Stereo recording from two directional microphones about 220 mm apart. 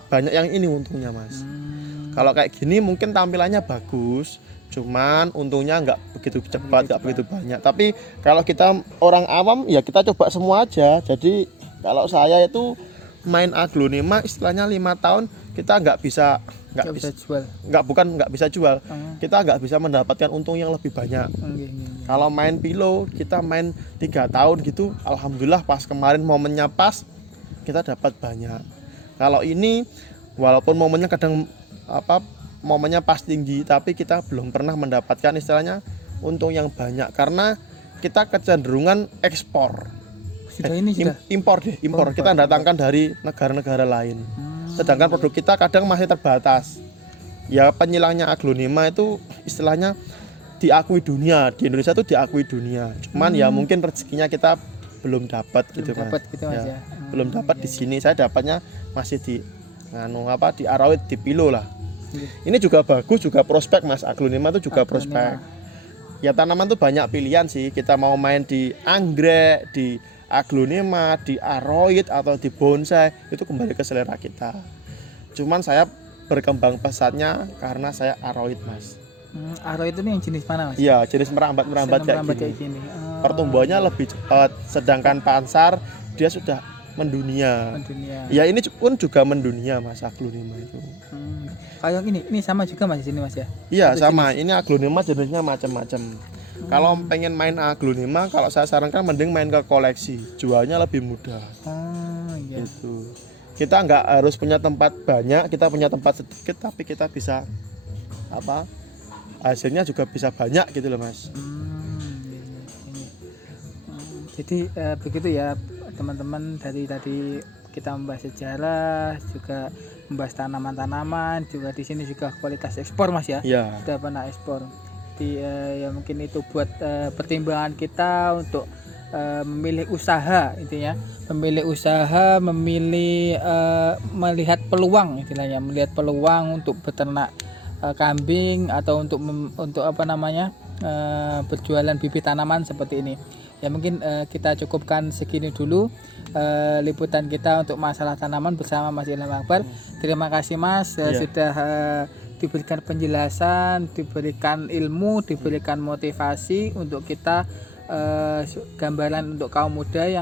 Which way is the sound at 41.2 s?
45° right (ahead or behind).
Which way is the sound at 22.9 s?
45° right (ahead or behind).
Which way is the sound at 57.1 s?
50° right (ahead or behind).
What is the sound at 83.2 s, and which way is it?
Speech, 45° right (ahead or behind).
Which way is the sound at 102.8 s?
50° right (ahead or behind).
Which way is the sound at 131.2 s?
20° right (ahead or behind).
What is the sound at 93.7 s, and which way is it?
A man's voice, 50° right (ahead or behind).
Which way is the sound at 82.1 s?
10° left (ahead or behind).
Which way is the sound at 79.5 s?
15° left (ahead or behind).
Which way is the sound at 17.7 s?
50° right (ahead or behind).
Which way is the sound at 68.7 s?
45° right (ahead or behind).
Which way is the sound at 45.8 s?
50° right (ahead or behind).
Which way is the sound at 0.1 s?
50° right (ahead or behind).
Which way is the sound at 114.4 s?
10° left (ahead or behind).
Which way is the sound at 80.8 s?
50° right (ahead or behind).